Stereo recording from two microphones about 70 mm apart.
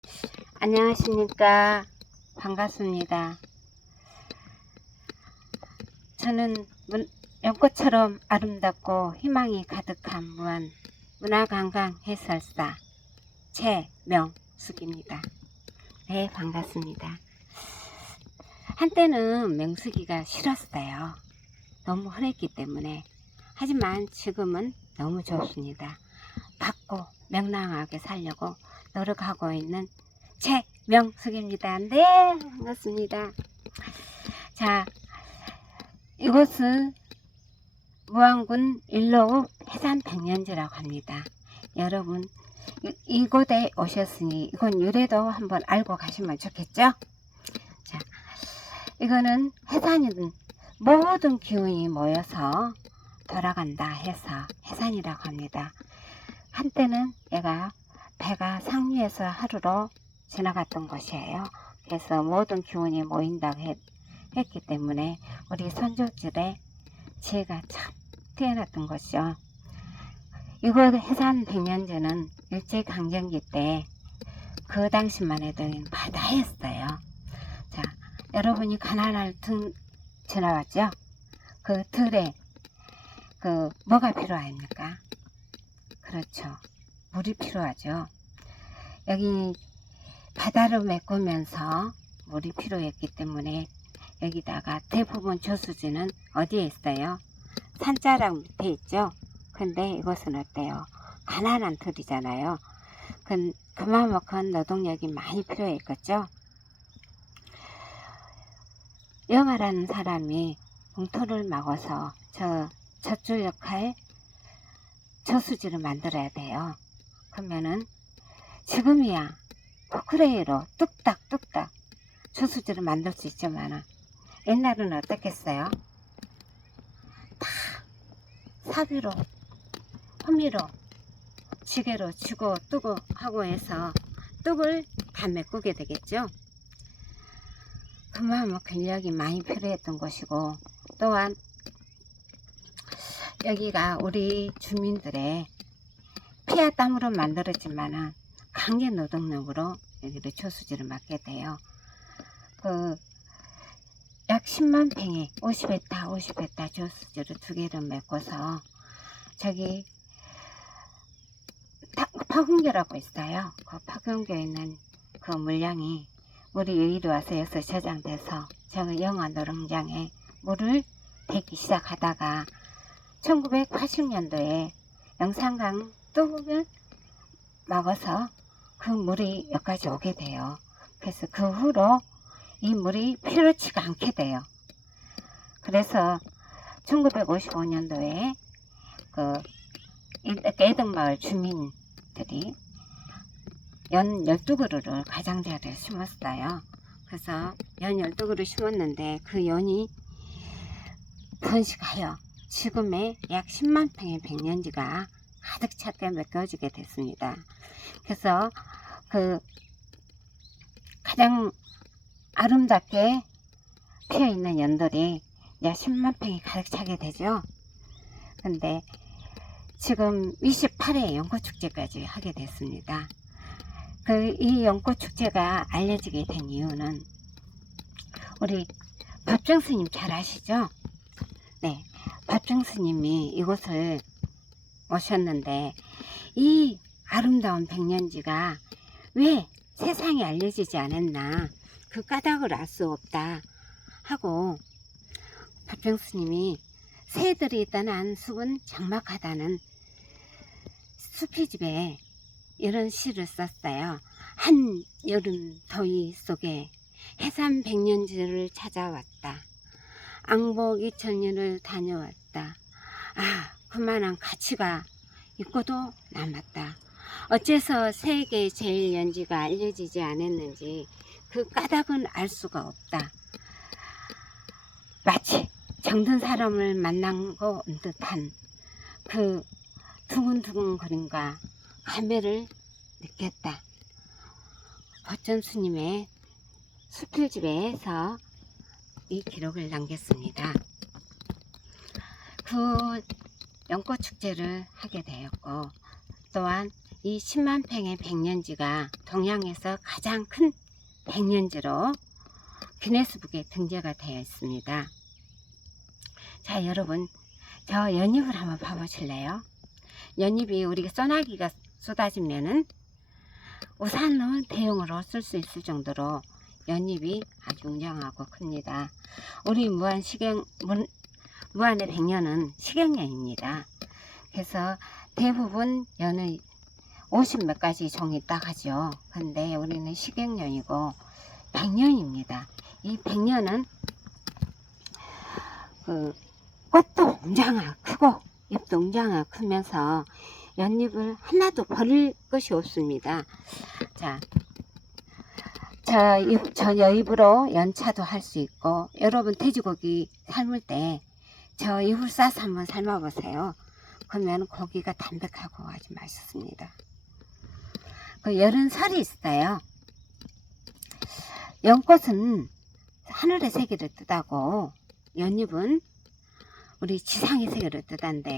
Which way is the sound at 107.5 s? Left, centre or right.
Right.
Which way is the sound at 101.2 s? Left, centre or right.
Right.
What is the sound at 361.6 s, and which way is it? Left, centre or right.
Speech, right.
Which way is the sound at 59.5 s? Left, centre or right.
Centre.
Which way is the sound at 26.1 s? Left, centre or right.
Right.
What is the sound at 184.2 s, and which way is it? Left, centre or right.
Cricket, right.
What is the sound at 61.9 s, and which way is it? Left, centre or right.
Speech, right.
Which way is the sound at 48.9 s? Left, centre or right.
Right.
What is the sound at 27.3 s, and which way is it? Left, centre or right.
Speech, right.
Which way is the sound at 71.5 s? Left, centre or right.
Right.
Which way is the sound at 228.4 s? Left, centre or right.
Right.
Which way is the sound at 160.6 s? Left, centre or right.
Centre.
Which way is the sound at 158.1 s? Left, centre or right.
Right.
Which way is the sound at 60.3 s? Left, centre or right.
Right.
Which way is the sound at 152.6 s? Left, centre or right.
Right.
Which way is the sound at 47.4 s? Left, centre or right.
Right.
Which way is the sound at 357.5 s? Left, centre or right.
Right.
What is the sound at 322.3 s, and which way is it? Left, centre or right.
A woman's voice, right.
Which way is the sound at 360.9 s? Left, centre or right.
Right.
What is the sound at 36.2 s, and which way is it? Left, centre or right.
Speech, right.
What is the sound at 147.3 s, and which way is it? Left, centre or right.
Speech, right.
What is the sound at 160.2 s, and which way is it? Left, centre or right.
Wild animals, right.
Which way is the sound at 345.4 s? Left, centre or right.
Right.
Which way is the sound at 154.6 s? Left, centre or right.
Right.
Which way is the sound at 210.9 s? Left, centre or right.
Right.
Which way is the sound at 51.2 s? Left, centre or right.
Right.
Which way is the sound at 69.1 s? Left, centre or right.
Right.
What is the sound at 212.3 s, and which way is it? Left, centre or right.
Speech, right.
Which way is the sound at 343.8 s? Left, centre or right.
Right.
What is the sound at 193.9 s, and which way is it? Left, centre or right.
Speech, centre.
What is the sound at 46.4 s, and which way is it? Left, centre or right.
Speech, right.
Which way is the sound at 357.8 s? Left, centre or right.
Right.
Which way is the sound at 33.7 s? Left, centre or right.
Right.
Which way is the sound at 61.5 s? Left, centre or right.
Centre.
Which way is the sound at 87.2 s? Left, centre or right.
Right.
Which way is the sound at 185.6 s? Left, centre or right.
Right.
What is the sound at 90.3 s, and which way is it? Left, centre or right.
Speech, right.